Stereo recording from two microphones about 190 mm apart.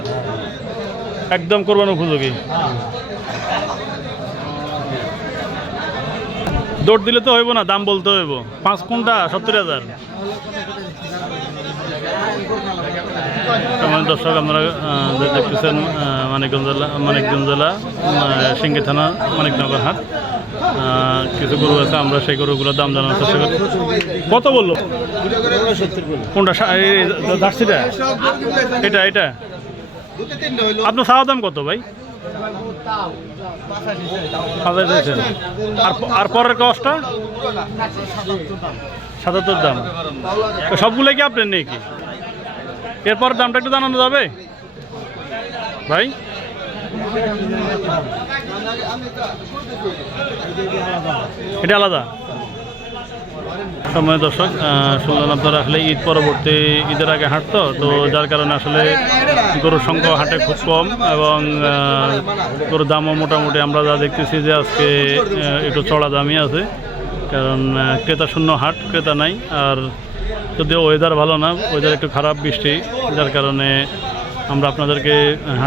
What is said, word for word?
একদম কোরবানি উপযোগী। দৌড় দিলে তো হইব না, দাম বলতে হইব। পাঁচ কোনটা সত্তর হাজার। দর্শক আপনারা দেখতেছেন মানিকগঞ্জ জেলা মানিকগঞ্জ জেলা সিঙ্গি থানা মানিকনগর হাট। কিছু গরু আছে, আমরা সেই গরুগুলোর দাম জানার চেষ্টা করি। কত বললো কোনটা? জার্সিটা এটা এটা আপনার চাওয়া দাম কত ভাই? আর পরের কষ্টটা সাতাত্তর দাম। সবগুলো কি আপনার নেই কি? এরপর দামটা একটু জানানো যাবে ভাই? এটা আলাদা সময়। দর্শক শুনলেন আপনারা আসলে ঈদ পরবর্তী ঈদের আগে হাট তো তো যার কারণে আসলে গরুর সংখ্যা হাটে খুব কম এবং গরুর দামও মোটামুটি আমরা যা দেখতেছি যে আজকে একটু চড়া দামই আছে, কারণ ক্রেতা শূন্য হাট, ক্রেতা নাই। আর যদিও ওয়েদার ভালো না, ওয়েদার একটু খারাপ, বৃষ্টি, যার কারণে আমরা আপনাদেরকে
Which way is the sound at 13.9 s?
5° left (ahead or behind).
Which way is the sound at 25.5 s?
55° left (ahead or behind).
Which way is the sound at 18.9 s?
5° left (ahead or behind).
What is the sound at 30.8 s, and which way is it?
A man's voice, 10° left (ahead or behind).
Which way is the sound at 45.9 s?
5° left (ahead or behind).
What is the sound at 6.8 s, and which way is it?
A man's voice, 5° left (ahead or behind).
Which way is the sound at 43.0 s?
5° left (ahead or behind).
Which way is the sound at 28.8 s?
10° left (ahead or behind).